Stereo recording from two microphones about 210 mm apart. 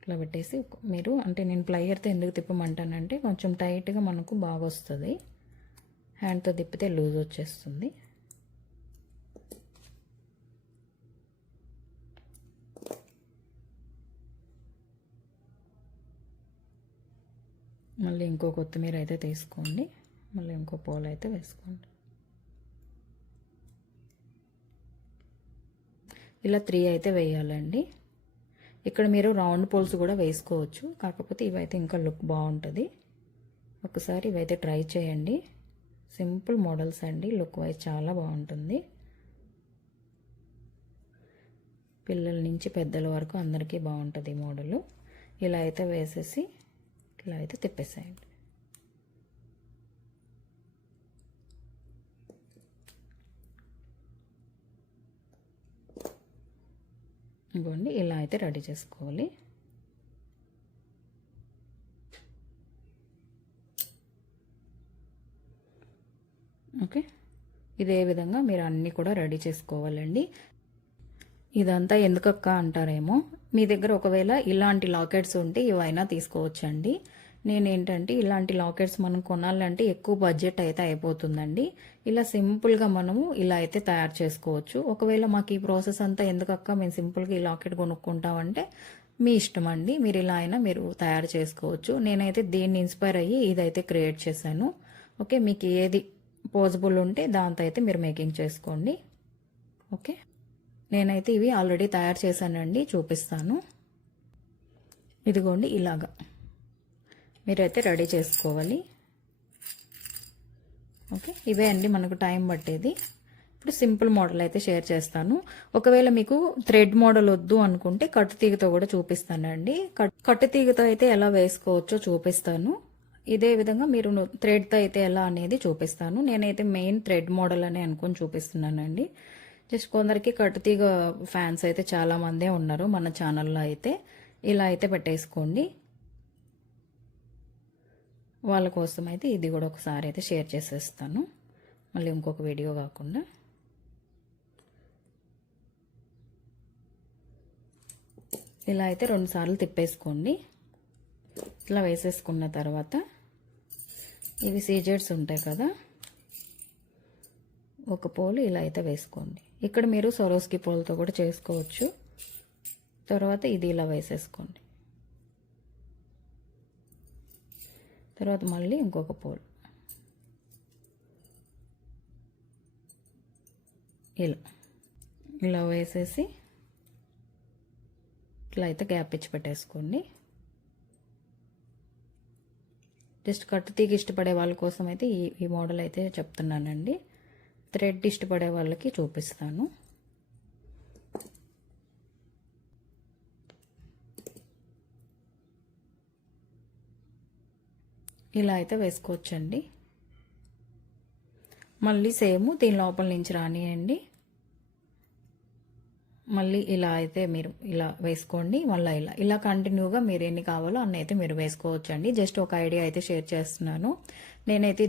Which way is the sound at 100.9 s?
45° left (ahead or behind).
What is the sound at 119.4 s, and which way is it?
A woman's voice, 40° left (ahead or behind).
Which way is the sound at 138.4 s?
40° left (ahead or behind).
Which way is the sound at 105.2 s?
45° left (ahead or behind).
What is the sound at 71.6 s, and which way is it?
A woman's voice, 45° left (ahead or behind).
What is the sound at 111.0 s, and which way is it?
A woman's voice, 40° left (ahead or behind).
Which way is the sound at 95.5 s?
40° left (ahead or behind).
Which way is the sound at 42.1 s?
40° left (ahead or behind).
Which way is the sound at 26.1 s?
45° left (ahead or behind).